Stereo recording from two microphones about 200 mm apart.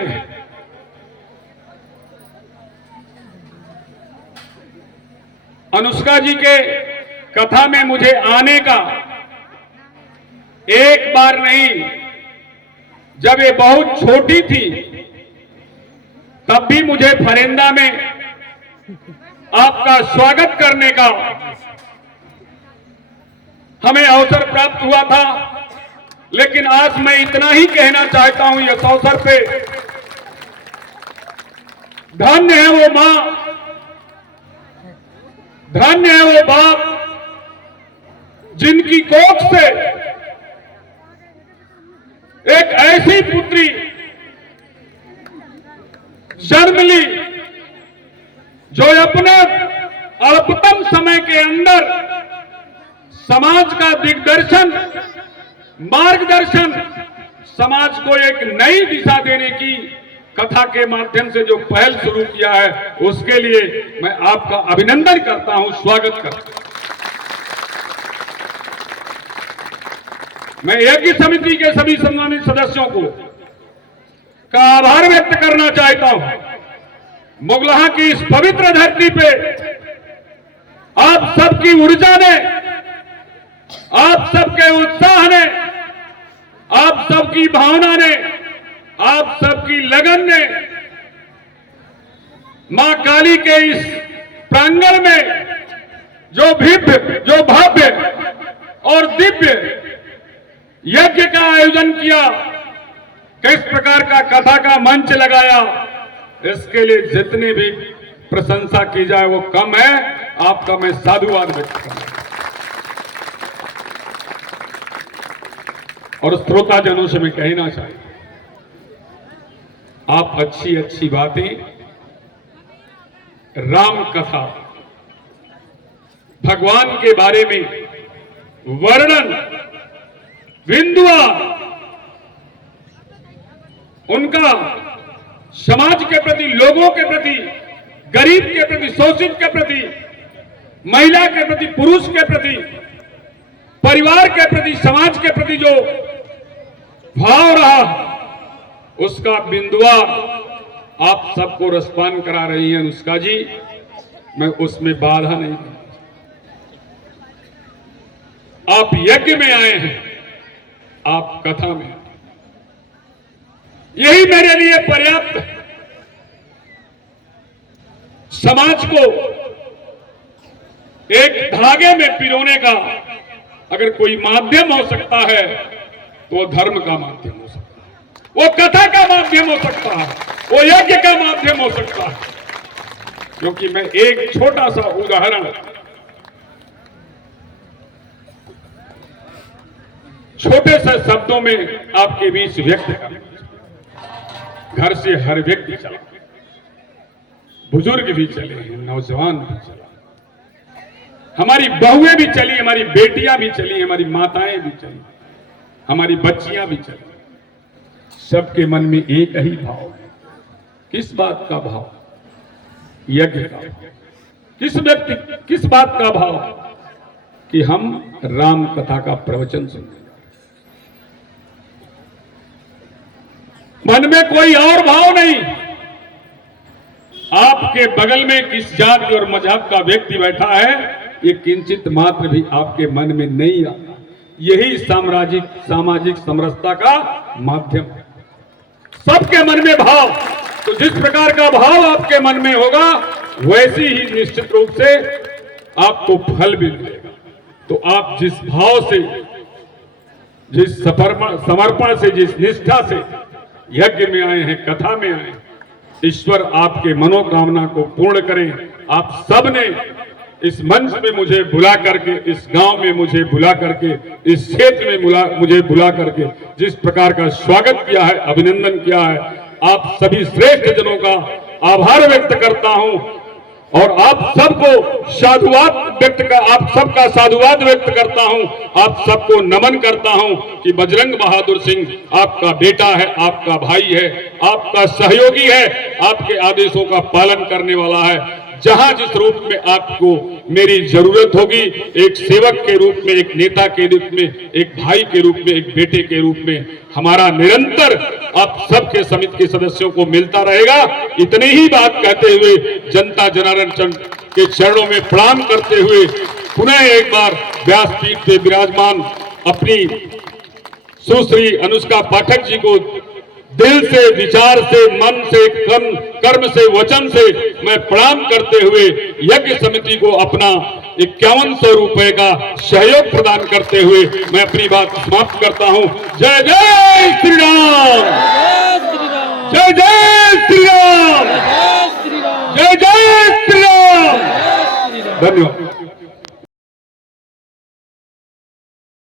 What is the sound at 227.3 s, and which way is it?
A man's voice, 45° left (ahead or behind).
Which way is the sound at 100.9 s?
55° left (ahead or behind).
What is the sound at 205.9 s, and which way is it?
A man's voice, 50° left (ahead or behind).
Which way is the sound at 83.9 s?
55° left (ahead or behind).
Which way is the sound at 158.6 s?
50° left (ahead or behind).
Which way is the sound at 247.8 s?
50° left (ahead or behind).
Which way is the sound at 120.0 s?
55° left (ahead or behind).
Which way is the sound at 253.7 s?
55° left (ahead or behind).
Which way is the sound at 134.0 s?
55° left (ahead or behind).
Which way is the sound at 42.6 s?
55° left (ahead or behind).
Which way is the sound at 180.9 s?
45° left (ahead or behind).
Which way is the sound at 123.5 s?
55° left (ahead or behind).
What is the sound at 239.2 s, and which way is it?
A man's voice, 55° left (ahead or behind).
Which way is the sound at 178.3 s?
50° left (ahead or behind).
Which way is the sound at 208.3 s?
60° left (ahead or behind).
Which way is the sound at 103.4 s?
60° left (ahead or behind).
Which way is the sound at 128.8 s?
55° left (ahead or behind).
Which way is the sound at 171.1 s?
45° left (ahead or behind).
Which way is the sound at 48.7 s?
55° left (ahead or behind).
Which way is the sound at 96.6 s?
50° left (ahead or behind).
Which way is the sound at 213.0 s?
50° left (ahead or behind).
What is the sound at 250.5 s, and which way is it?
A man's voice, 50° left (ahead or behind).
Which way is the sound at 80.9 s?
50° left (ahead or behind).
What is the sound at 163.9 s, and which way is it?
A man's voice, 50° left (ahead or behind).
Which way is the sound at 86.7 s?
55° left (ahead or behind).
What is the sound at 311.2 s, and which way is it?
A man's voice, 45° left (ahead or behind).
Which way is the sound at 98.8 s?
50° left (ahead or behind).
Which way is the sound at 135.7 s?
55° left (ahead or behind).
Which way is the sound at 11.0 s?
50° left (ahead or behind).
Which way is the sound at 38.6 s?
55° left (ahead or behind).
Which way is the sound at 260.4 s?
55° left (ahead or behind).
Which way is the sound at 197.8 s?
50° left (ahead or behind).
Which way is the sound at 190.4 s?
50° left (ahead or behind).